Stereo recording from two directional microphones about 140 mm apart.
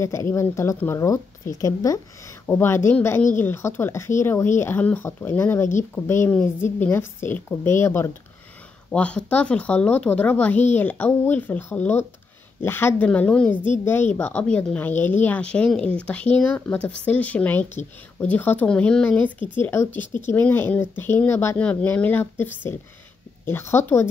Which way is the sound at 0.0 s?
20° left (ahead or behind).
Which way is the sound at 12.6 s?
15° left (ahead or behind).